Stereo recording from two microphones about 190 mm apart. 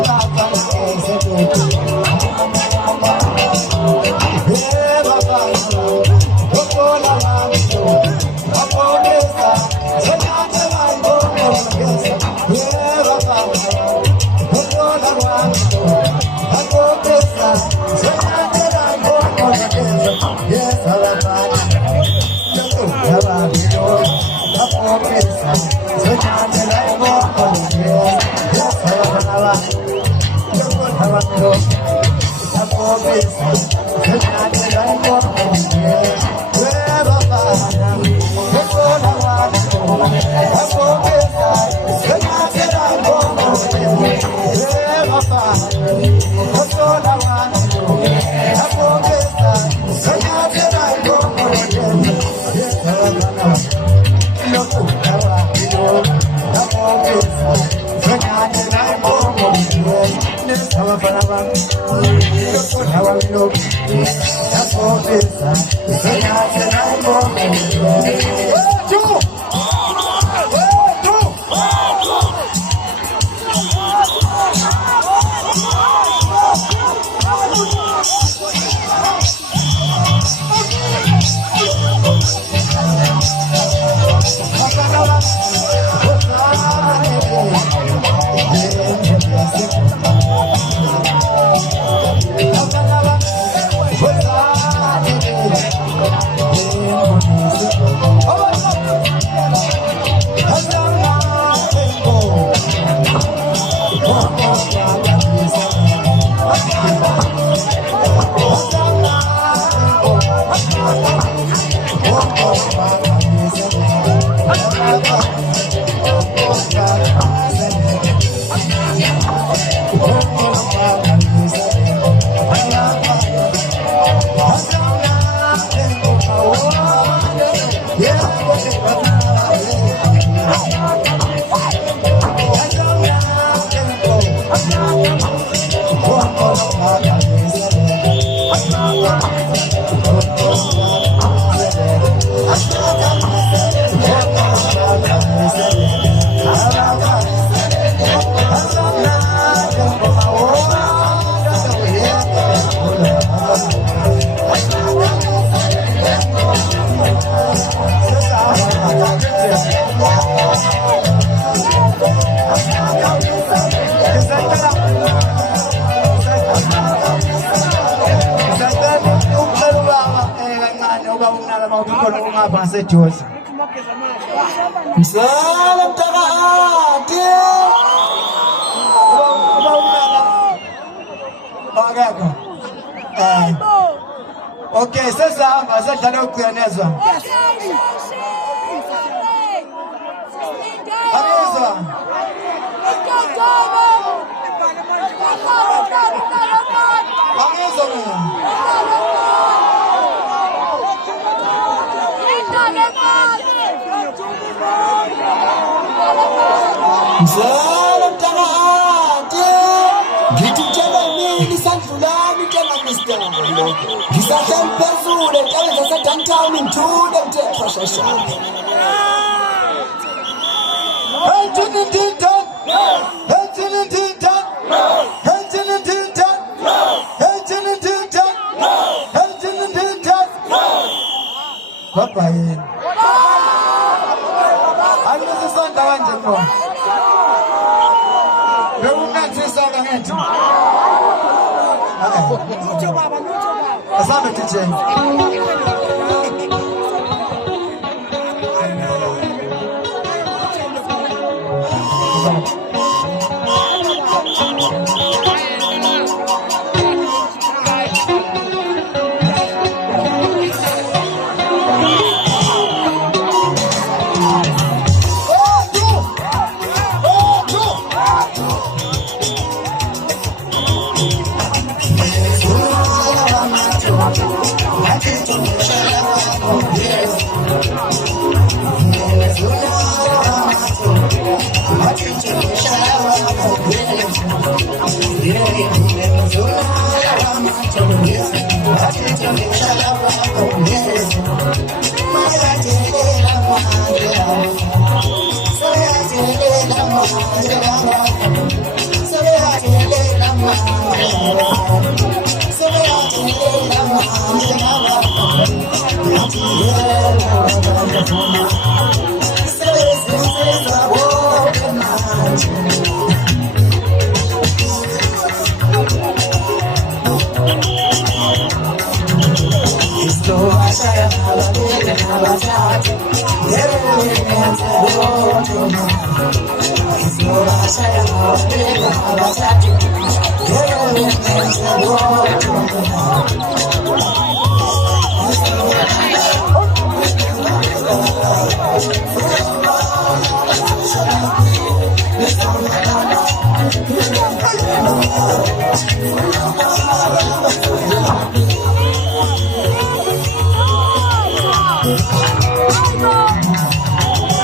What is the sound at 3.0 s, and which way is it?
Music, 40° right (ahead or behind).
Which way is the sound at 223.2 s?
35° right (ahead or behind).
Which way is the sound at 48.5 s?
40° right (ahead or behind).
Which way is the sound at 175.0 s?
35° right (ahead or behind).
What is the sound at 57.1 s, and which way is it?
Music, 45° right (ahead or behind).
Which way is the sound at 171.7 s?
45° right (ahead or behind).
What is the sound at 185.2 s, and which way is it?
A man's voice, 35° right (ahead or behind).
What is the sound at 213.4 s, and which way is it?
Music, 35° right (ahead or behind).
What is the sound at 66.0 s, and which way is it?
Music, 45° right (ahead or behind).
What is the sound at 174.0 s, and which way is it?
Chatter, 50° right (ahead or behind).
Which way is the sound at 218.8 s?
65° right (ahead or behind).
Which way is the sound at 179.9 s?
40° right (ahead or behind).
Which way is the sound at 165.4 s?
40° right (ahead or behind).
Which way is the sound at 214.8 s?
35° right (ahead or behind).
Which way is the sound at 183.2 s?
35° right (ahead or behind).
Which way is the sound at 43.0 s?
40° right (ahead or behind).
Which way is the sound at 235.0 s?
35° right (ahead or behind).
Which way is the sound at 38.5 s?
40° right (ahead or behind).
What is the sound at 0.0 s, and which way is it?
Music, 40° right (ahead or behind).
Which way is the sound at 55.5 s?
45° right (ahead or behind).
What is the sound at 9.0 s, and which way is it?
Music, 40° right (ahead or behind).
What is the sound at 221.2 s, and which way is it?
Speech, 30° right (ahead or behind).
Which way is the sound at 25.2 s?
40° right (ahead or behind).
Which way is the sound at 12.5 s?
40° right (ahead or behind).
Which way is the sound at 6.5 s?
40° right (ahead or behind).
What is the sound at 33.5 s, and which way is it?
Music, 45° right (ahead or behind).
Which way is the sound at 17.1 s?
40° right (ahead or behind).